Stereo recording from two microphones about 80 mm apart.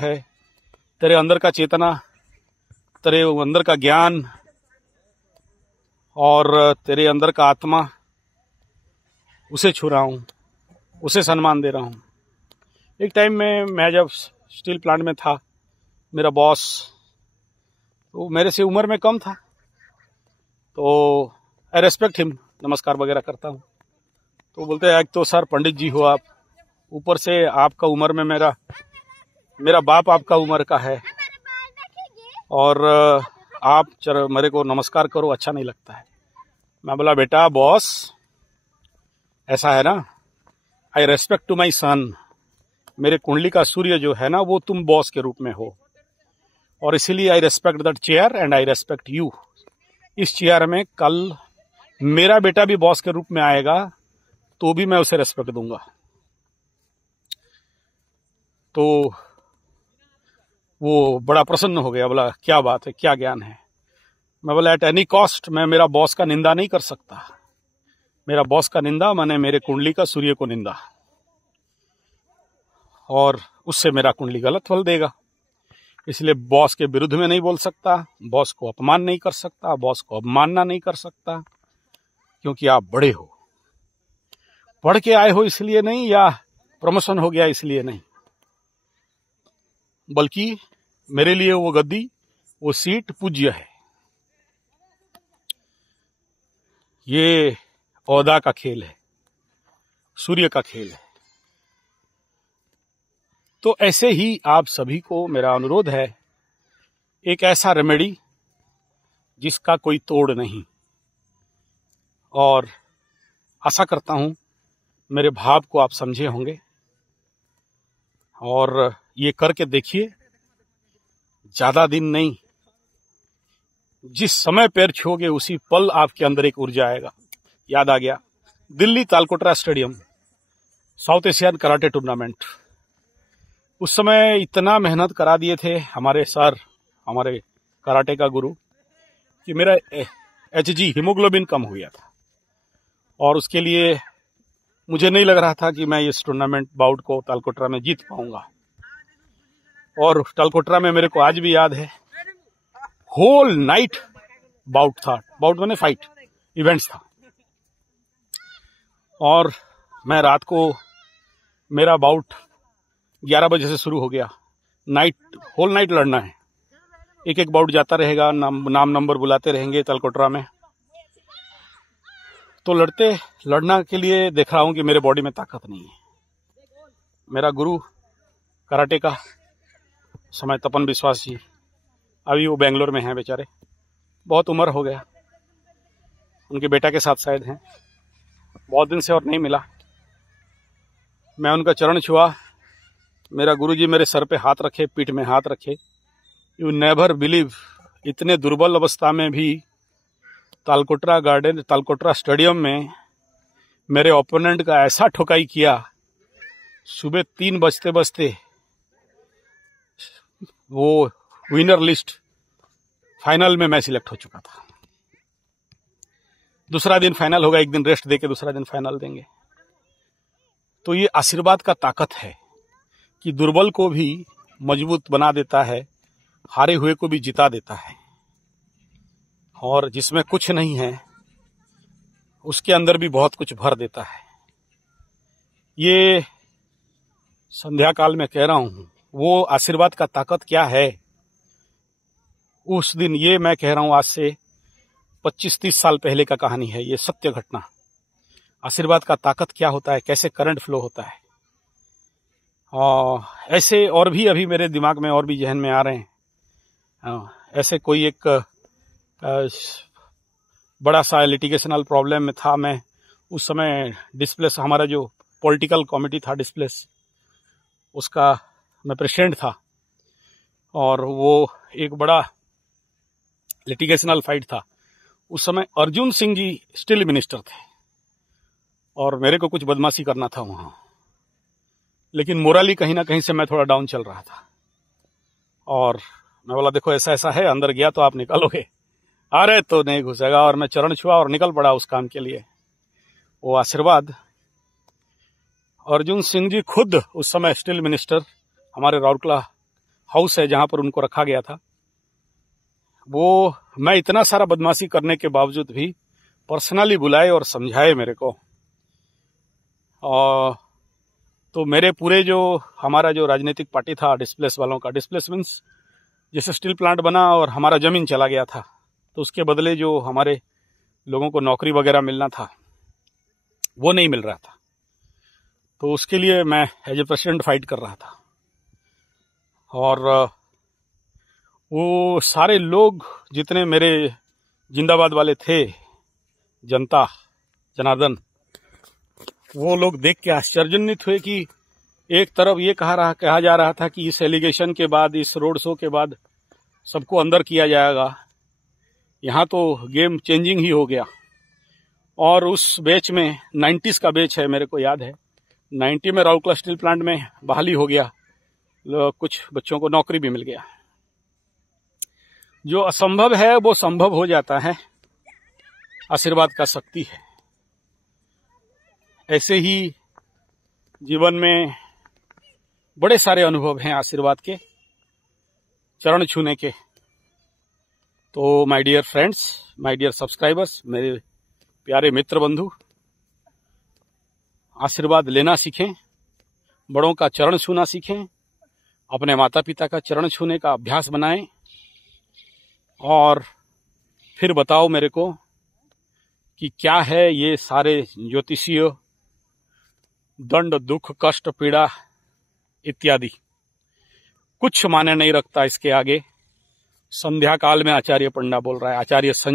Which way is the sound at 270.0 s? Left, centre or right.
Right.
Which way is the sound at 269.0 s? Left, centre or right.
Centre.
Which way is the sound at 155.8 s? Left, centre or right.
Centre.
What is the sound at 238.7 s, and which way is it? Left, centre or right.
Speech, right.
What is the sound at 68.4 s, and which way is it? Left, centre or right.
Speech, centre.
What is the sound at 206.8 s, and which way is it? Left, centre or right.
Speech, centre.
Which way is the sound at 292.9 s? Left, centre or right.
Right.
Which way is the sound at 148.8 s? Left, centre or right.
Right.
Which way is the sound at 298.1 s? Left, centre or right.
Centre.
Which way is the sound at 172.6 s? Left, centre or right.
Centre.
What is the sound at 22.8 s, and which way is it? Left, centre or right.
Speech, centre.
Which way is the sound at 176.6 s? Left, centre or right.
Centre.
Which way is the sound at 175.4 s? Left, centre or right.
Centre.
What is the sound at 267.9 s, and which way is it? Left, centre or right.
A man's voice, centre.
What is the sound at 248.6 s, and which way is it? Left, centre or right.
Speech, right.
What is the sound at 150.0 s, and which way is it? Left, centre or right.
Speech, centre.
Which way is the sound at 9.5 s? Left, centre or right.
Centre.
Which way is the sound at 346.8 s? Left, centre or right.
Right.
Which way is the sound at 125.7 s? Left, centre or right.
Centre.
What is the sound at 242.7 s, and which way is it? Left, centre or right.
Speech, right.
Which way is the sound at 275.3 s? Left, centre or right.
Centre.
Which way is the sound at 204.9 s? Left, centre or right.
Centre.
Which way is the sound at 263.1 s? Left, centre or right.
Right.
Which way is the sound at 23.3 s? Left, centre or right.
Centre.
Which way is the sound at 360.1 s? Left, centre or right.
Right.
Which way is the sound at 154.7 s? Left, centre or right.
Centre.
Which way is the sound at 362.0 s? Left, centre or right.
Right.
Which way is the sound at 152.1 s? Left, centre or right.
Right.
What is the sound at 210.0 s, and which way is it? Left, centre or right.
Cat, centre.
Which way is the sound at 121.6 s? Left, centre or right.
Centre.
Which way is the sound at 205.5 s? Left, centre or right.
Centre.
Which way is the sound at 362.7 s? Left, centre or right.
Centre.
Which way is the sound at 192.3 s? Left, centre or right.
Right.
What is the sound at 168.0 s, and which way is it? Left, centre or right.
A man's voice, centre.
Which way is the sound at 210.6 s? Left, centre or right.
Centre.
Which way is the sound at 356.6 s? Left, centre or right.
Right.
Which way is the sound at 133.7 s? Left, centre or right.
Centre.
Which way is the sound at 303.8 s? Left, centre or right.
Centre.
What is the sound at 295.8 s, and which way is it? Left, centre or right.
Speech, centre.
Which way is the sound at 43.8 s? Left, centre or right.
Centre.